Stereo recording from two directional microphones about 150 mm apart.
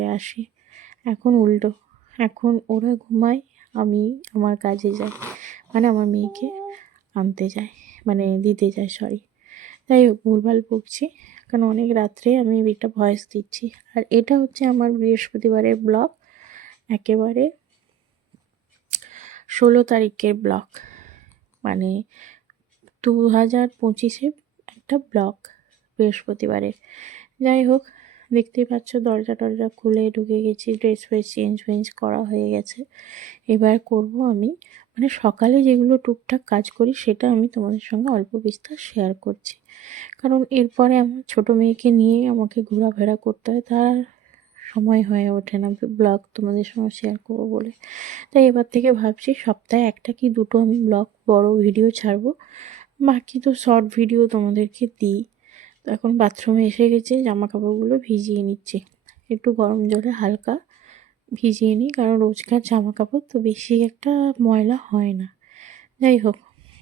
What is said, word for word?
আসি। এখন উল্টো, এখন ওরা ঘুমায়, আমি আমার কাজে যাই, মানে আমার মেয়েকে আনতে যাই, মানে দিতে যাই, সরি। তাই হোক, ভুলভাল বকছি, কারণ অনেক রাত্রে আমি একটা ভয়েস দিচ্ছি। আর এটা হচ্ছে আমার বৃহস্পতিবারের ব্লগ, একেবারে ষোলো তারিখের ব্লগ, মানে দু হাজার পঁচিশে একটা ব্লগ বৃহস্পতিবারের। যাই হোক, দেখতেই পাচ্ছ দরজা টরজা খুলে ঢুকে গেছি, ড্রেস ফ্রেস চেঞ্জ ফেঞ্জ করা হয়ে গেছে। এবার করব আমি, মানে সকালে যেগুলো টুকটাক কাজ করি সেটা আমি তোমাদের সঙ্গে অল্প বিস্তার শেয়ার করছি, কারণ এরপরে আমার ছোটো মেয়েকে নিয়ে আমাকে ঘোরাফেরা করতে হয়, তার সময় হয়ে ওঠে না ব্লগ তোমাদের সঙ্গে শেয়ার করবো বলে। তাই এবার থেকে ভাবছি সপ্তাহে একটা কি দুটো আমি ব্লগ বড় ভিডিও ছাড়বো, বাকি তো শর্ট ভিডিও তোমাদেরকে দিই। তো এখন বাথরুমে এসে গেছি, জামা কাপড়গুলো ভিজিয়ে নিচ্ছি, একটু গরম জলে হালকা ভিজিয়ে নিই, কারণ রোজকার জামা কাপড় তো বেশি একটা ময়লা হয় না। যাই হোক,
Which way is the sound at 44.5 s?
50° right (ahead or behind).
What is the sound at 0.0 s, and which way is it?
Speech, 55° right (ahead or behind).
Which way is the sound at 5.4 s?
55° right (ahead or behind).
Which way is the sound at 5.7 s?
50° right (ahead or behind).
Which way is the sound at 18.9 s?
55° right (ahead or behind).